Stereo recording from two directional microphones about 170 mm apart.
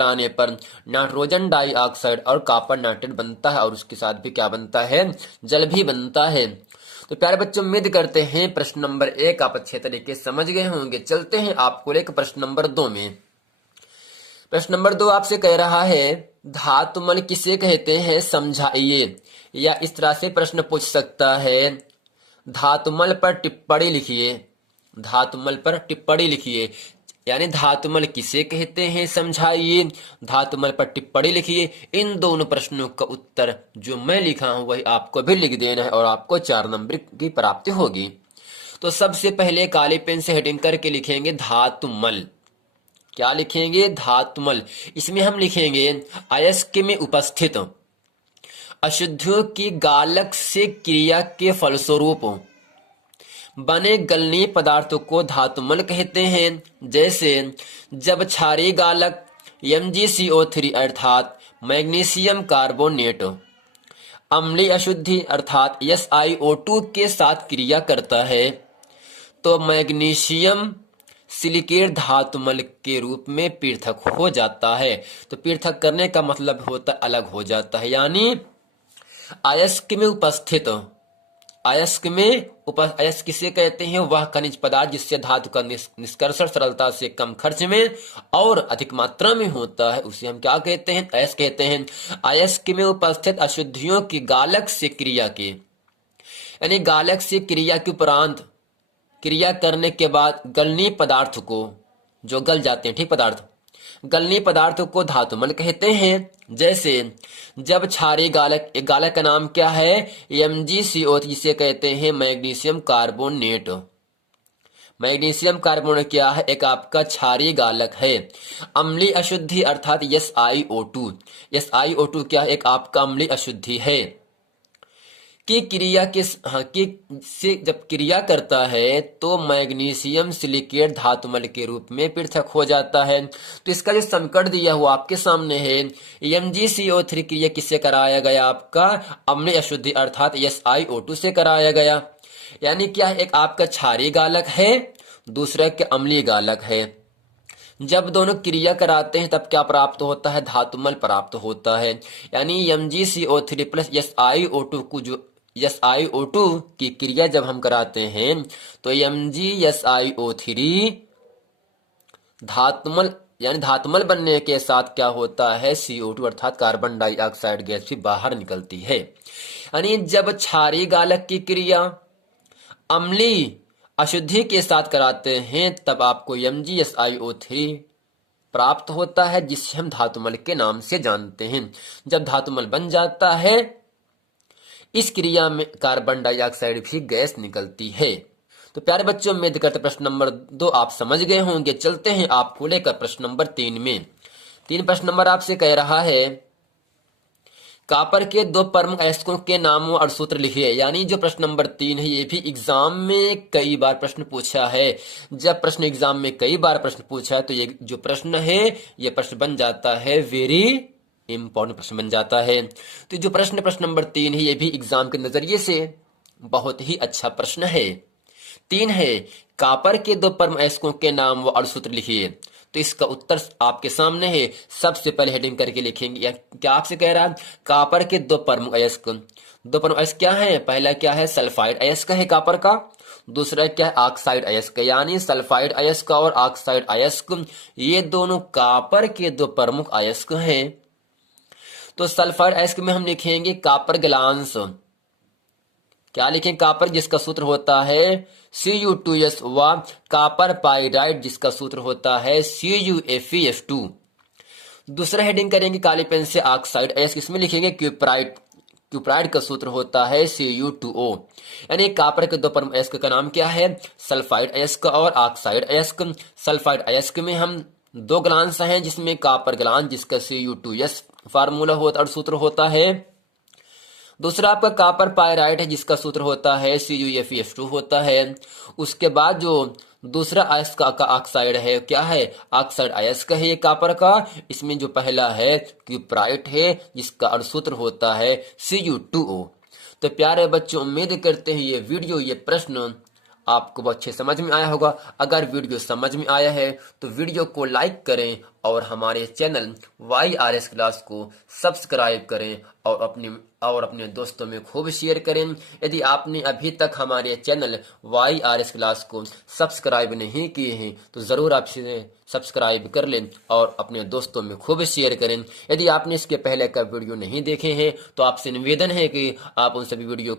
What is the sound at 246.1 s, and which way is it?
Speech, 30° left (ahead or behind).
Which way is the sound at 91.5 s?
35° left (ahead or behind).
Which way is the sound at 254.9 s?
40° left (ahead or behind).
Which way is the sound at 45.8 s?
40° left (ahead or behind).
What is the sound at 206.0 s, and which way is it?
Speech, 30° left (ahead or behind).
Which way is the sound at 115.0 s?
30° left (ahead or behind).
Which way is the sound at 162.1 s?
30° left (ahead or behind).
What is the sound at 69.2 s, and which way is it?
Speech, 40° left (ahead or behind).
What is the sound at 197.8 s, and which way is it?
Speech, 35° left (ahead or behind).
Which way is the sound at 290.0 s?
35° left (ahead or behind).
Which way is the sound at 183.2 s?
30° left (ahead or behind).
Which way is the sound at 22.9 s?
25° left (ahead or behind).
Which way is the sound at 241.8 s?
35° left (ahead or behind).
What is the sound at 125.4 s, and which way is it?
Speech, 40° left (ahead or behind).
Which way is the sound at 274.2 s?
35° left (ahead or behind).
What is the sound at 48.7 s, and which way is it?
A man's voice, 40° left (ahead or behind).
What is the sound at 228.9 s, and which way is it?
Speech, 35° left (ahead or behind).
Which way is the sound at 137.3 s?
40° left (ahead or behind).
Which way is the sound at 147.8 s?
40° left (ahead or behind).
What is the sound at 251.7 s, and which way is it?
Speech, 35° left (ahead or behind).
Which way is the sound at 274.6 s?
30° left (ahead or behind).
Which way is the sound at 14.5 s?
25° left (ahead or behind).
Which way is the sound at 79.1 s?
20° left (ahead or behind).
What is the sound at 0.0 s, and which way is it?
Speech, 30° left (ahead or behind).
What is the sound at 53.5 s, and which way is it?
A man's voice, 40° left (ahead or behind).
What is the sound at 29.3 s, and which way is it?
Speech, 35° left (ahead or behind).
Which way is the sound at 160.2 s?
30° left (ahead or behind).